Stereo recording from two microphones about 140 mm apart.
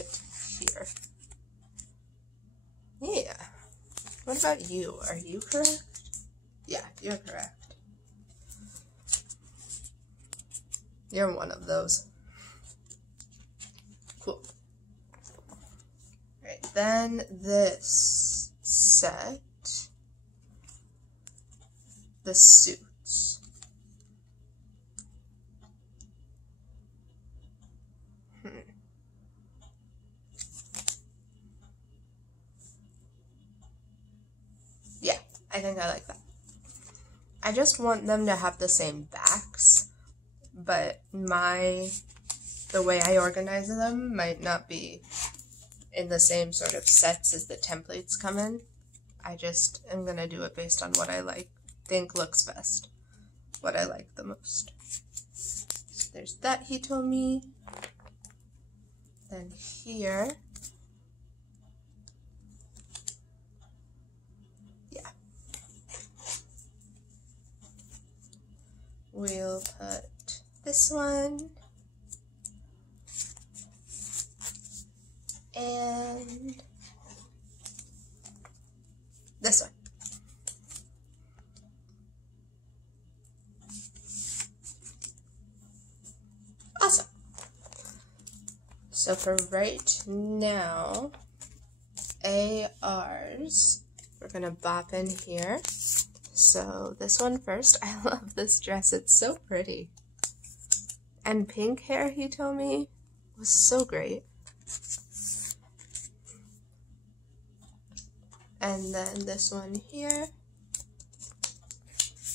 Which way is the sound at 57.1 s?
40° right (ahead or behind).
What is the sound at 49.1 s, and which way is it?
Speech, 15° right (ahead or behind).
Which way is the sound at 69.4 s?
5° left (ahead or behind).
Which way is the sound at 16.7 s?
10° right (ahead or behind).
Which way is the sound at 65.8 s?
50° left (ahead or behind).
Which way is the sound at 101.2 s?
15° right (ahead or behind).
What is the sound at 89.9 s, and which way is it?
Speech, 45° right (ahead or behind).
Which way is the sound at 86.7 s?
35° right (ahead or behind).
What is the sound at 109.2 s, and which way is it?
Speech, 10° left (ahead or behind).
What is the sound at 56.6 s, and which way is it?
A woman's voice, 25° right (ahead or behind).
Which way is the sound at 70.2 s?
5° left (ahead or behind).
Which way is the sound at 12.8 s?
40° right (ahead or behind).